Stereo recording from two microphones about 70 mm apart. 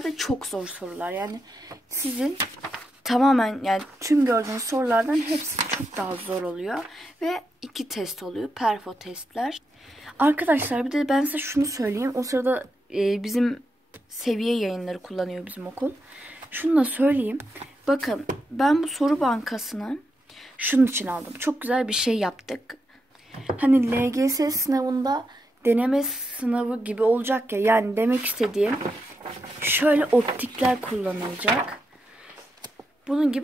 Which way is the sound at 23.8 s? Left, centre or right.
Right.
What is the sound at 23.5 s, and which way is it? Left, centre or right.
A woman's voice, right.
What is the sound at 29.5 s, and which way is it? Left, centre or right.
A woman's voice, right.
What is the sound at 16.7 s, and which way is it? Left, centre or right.
A woman's voice, right.